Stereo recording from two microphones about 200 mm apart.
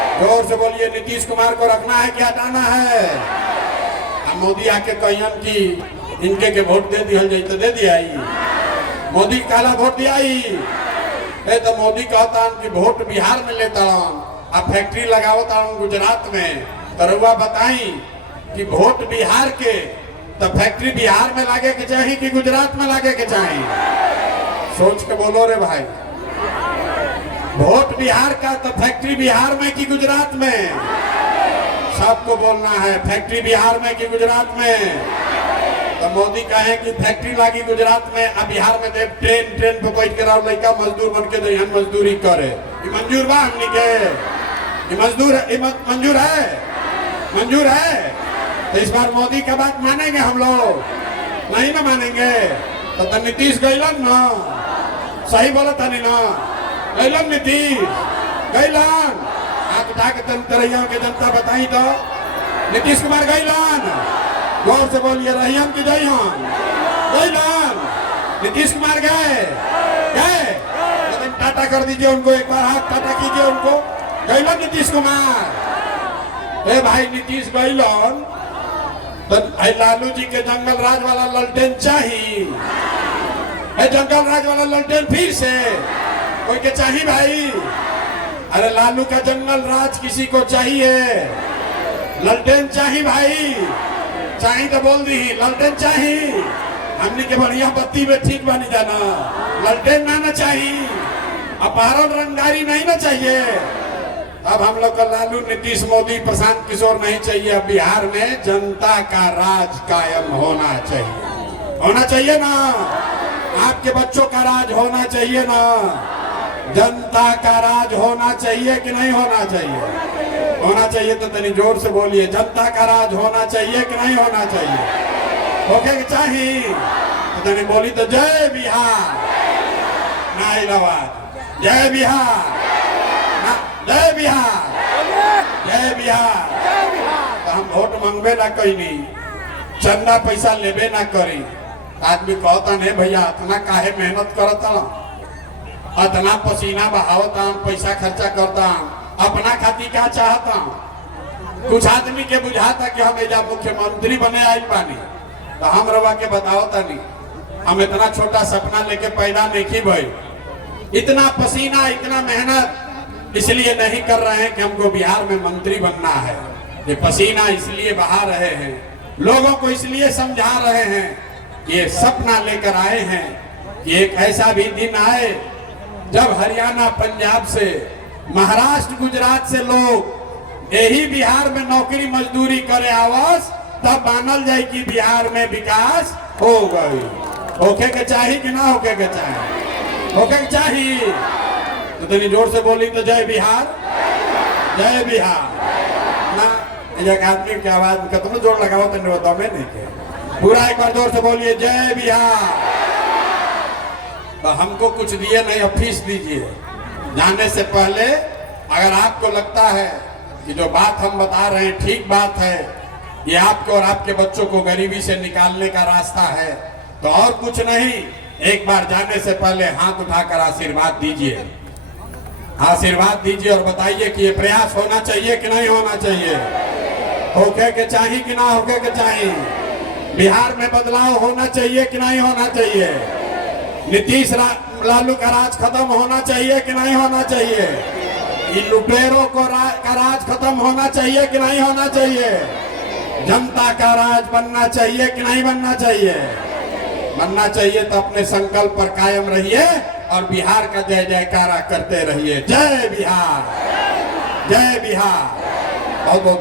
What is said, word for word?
जोर से बोलिए, नीतीश कुमार को रखना है क्या हटाना है? हम मोदी आके कहियन की इनके के वोट दे दिया जाए तो दे दिया ही। मोदी काला वोट दिया ही है तो मोदी कहता कि वोट बिहार में लेता आप फैक्ट्री लगावता गुजरात में। तो रउआ बताई कि वोट बिहार के तो फैक्ट्री बिहार में लागे के चाहिए कि गुजरात में लागे के चाहिए? सोच के बोलो रे भाई। वोट बिहार का तो फैक्ट्री बिहार में कि गुजरात में? सबको बोलना है फैक्ट्री बिहार में कि गुजरात में। तो मोदी कहे कि फैक्ट्री लागी गुजरात में, अब बिहार में दे ट्रेन ट्रेन पे बैठ के रहो लड़का मजदूर बन के दे मजदूरी करे। मंजूर बा हमनी के? मजदूर मंजूर है? मंजूर है? तो इस बार मोदी का बात मानेंगे हम लोग? नहीं ना मानेंगे। तो, तो नीतीश गैलन ना, सही बोला था नहीं ना? Gallon Nitish gallon. आप उठा के तरैया के जनता बताई तो नीतीश कुमार गैलन। गौर से बोलिए, रहियन की जइयन गैलन। नीतीश कुमार गए गए तो टाटा कर दीजिए उनको, एक बार हाथ टाटा कीजिए उनको। गैलन नीतीश कुमार। ए भाई नीतीश गैलन तो लालू जी के जंगल राज वाला ललटेन चाहिए। जंगल राज वाला ललटेन फिर से कोई के चाहिए भाई? अरे लालू का जंगल राज किसी को चाहिए? ललटेन चाहिए भाई? चाहिए तो बोल दी ललटेन चाहिए। हमने के बढ़िया बत्ती में ठीक बनी जाना, ललटेन ना ना चाहिए। अपहरण रंगदारी नहीं ना चाहिए। अब हम लोग का लालू नीतीश मोदी प्रशांत किशोर नहीं चाहिए। अब बिहार में जनता का राज कायम होना चाहिए। होना चाहिए ना? आपके बच्चों का राज होना चाहिए ना? जनता का राज होना चाहिए कि नहीं होना चाहिए? होना चाहिए। तो तनी जोर से बोलिए, जनता का राज होना चाहिए कि नहीं होना चाहिए? होके कि चाहिए? तो तनी बोली तो जय बिहार ना इलाहाबाद, जय बिहार ना, जय बिहार, जय बिहार। तो हम वोट मांगबे ना कहीं नहीं, चंदा पैसा लेबे ना करी। आदमी कहता नहीं भैया इतना काहे मेहनत करता, इतना पसीना बहावता, पैसा खर्चा करता, अपना खातिर क्या चाहता? कुछ आदमी के बुझाता कि हम एजा मुख्यमंत्री बने आई पानी। तो हम रवा के बताओता नहीं, हम इतना छोटा सपना लेके पैदा नहीं की भाई। इतना पसीना, इतना मेहनत इसलिए नहीं कर रहे हैं कि हमको बिहार में मंत्री बनना है। ये पसीना इसलिए बहा रहे हैं, लोगों को इसलिए समझा रहे हैं, ये सपना लेकर आए हैं कि एक ऐसा भी दिन आए जब हरियाणा, पंजाब से, महाराष्ट्र, गुजरात से लोग यही बिहार में नौकरी मजदूरी करे आवास, तब मानल जाए कि बिहार में विकास हो गई। होके के चाहिए कि ना होके के चाहिए? होके के चाहिए। तो तनी जोर से बोली तो जय बिहार, जय बिहार ना। एक आदमी की आवाज कितना जोर लगाओ तो बताओ में नहीं के पूरा एक बार जोर से बोलिए जय बिहार। तो हमको कुछ दिए नहीं, अब फीस दीजिए। जाने से पहले अगर आपको लगता है कि जो बात हम बता रहे हैं ठीक बात है, ये आपको और आपके बच्चों को गरीबी से निकालने का रास्ता है, तो और कुछ नहीं, एक बार जाने से पहले हाथ उठाकर आशीर्वाद दीजिए। आशीर्वाद दीजिए और बताइए कि ये प्रयास होना चाहिए कि नहीं होना चाहिए? होके के चाहिए कि ना होके के चाहिए? बिहार में बदलाव होना चाहिए कि नहीं होना चाहिए? नीतीश लालू का राज खत्म होना चाहिए कि नहीं होना चाहिए? इन लुटेरों को रा, का राज खत्म होना चाहिए कि नहीं होना चाहिए? जनता का राज बनना चाहिए कि नहीं बनना चाहिए? बनना चाहिए। तो अपने संकल्प पर कायम रहिए और बिहार का जय जयकारा करते रहिए। जय बिहार, जय बिहार। बहुत बहुत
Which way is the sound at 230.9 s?
45° right (ahead or behind).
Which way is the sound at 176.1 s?
45° right (ahead or behind).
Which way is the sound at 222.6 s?
45° right (ahead or behind).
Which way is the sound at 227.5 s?
45° right (ahead or behind).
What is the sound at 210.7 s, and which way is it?
A man's voice, 50° right (ahead or behind).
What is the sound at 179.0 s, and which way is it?
A man's voice, 45° right (ahead or behind).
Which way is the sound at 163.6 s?
50° right (ahead or behind).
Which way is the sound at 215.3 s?
45° right (ahead or behind).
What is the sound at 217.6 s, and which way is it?
A man's voice, 45° right (ahead or behind).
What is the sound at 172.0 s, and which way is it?
A man's voice, 45° right (ahead or behind).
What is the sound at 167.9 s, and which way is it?
A man's voice, 45° right (ahead or behind).